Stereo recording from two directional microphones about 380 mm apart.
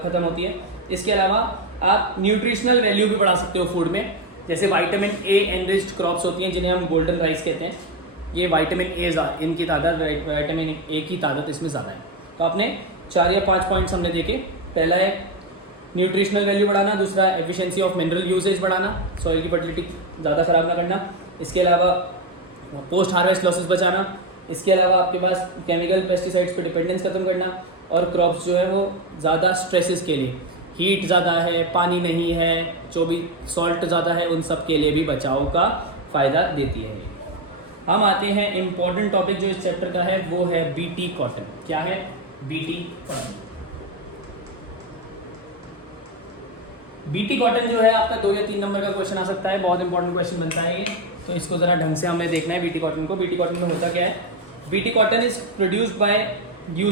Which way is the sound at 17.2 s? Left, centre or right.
Centre.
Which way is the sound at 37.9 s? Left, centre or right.
Centre.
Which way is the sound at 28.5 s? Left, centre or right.
Centre.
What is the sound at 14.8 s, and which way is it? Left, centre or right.
A man's voice, centre.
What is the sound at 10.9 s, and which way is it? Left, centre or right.
A man's voice, centre.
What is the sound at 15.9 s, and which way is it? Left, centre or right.
A man's voice, centre.